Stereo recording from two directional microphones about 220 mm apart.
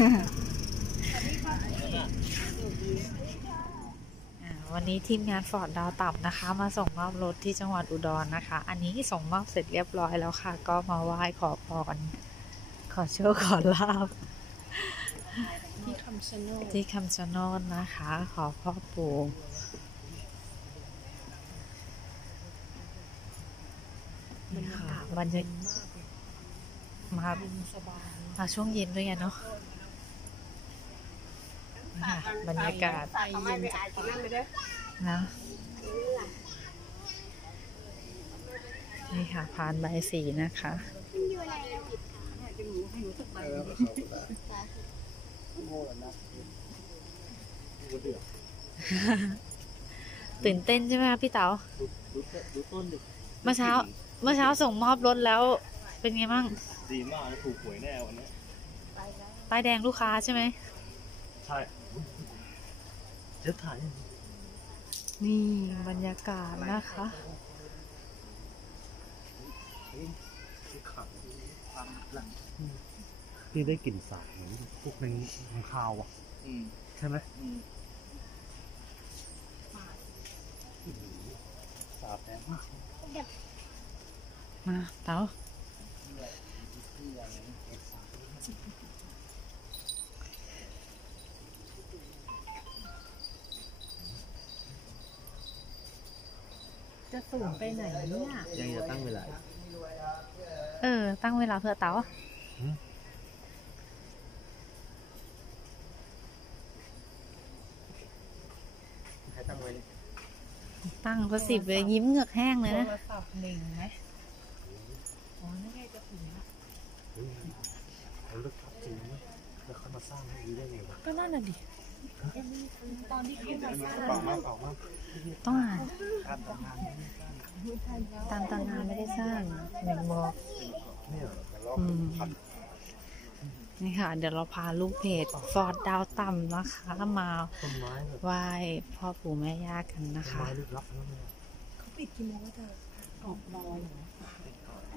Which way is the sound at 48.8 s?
5° right (ahead or behind).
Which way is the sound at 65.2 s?
15° left (ahead or behind).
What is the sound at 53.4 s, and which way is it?
Speech, centre (ahead or behind).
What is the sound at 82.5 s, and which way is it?
Speech, 25° left (ahead or behind).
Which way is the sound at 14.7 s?
5° left (ahead or behind).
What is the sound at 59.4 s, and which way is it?
Speech, 10° left (ahead or behind).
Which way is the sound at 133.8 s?
Centre (ahead or behind).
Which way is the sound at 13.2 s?
5° right (ahead or behind).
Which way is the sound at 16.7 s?
5° left (ahead or behind).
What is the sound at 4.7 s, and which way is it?
Speech, 5° left (ahead or behind).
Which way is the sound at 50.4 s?
10° left (ahead or behind).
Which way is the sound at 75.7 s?
35° right (ahead or behind).